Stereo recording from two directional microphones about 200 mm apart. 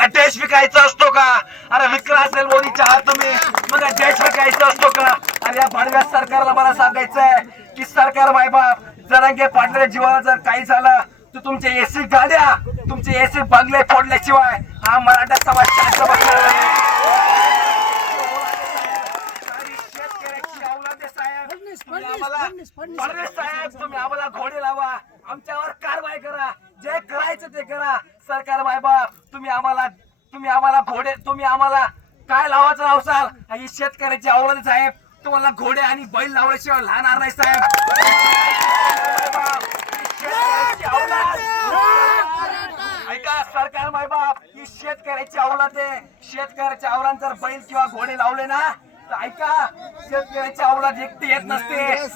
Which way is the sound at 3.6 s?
10° left (ahead or behind).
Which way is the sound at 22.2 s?
15° left (ahead or behind).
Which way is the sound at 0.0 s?
5° right (ahead or behind).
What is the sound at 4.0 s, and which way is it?
Speech, 5° right (ahead or behind).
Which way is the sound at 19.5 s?
55° left (ahead or behind).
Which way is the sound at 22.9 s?
10° right (ahead or behind).